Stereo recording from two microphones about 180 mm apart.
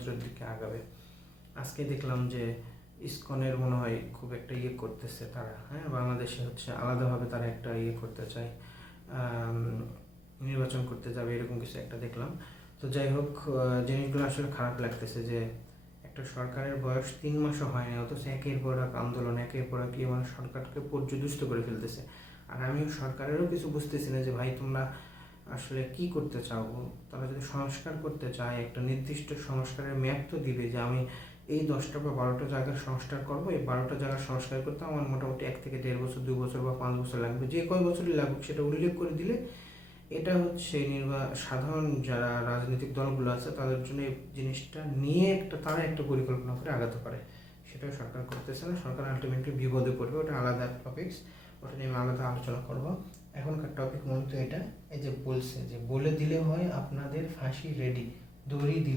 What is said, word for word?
দিকে আগাবে। আজকে দেখলাম যে ইসকনের মনে হয় খুব একটা ইয়ে করতেছে তারা, হ্যাঁ বাংলাদেশে হচ্ছে আলাদাভাবে তারা একটা ইয়ে করতে চায়, নির্বাচন করতে যাবে এরকম কিছু একটা দেখলাম। তো যাই হোক, জিনিসগুলো আসলে খারাপ লাগতেছে যে একটা সরকারের বয়স তিন মাসও হয়নি, অথচ একের পর এক আন্দোলন, একের পর এক মানে সরকারকে পর্যদুষ্ট করে ফেলতেছে। আর আমি সরকারেরও কিছু বুঝতেছি না যে ভাই তোমরা আসলে কি করতে চাও। তারা যদি সংস্কার করতে চায় একটা নির্দিষ্ট সংস্কারের ম্যাপ তো দিবে যে আমি এই দশটা বা বারোটা জায়গার সংস্কার করবো, এই বারোটা জায়গার সংস্কার করতে আমার মোটামুটি এক থেকে দেড় বছর দুই বছর বা পাঁচ বছর লাগবে, যে কয় বছরই লাগুক সেটা উল্লেখ করে দিলে এটা হচ্ছে নির্বা সাধারণ যারা রাজনৈতিক দলগুলো আছে তাদের জন্য এই জিনিসটা নিয়ে একটা তারা একটা পরিকল্পনা করে আগাতে পারে। সেটা সরকার করতেছে না, সরকার আলটিমেটলি বিপদে পড়বে, ওটা আলাদা টপিকস, ওটা নিয়ে আমি আলাদা আলোচনা করবো। এখনকার টপিক মূলত এটা, এই যে বলছে যে বলে দিলে হয় আপনাদের ফাঁসি রেডি, দড়ি দিলে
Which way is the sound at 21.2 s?
10° left (ahead or behind).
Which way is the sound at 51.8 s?
15° left (ahead or behind).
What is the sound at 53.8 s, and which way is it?
Speech, 10° left (ahead or behind).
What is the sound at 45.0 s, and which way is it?
Speech, 10° left (ahead or behind).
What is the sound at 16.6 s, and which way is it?
Speech, 10° left (ahead or behind).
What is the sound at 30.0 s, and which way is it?
Speech, 10° left (ahead or behind).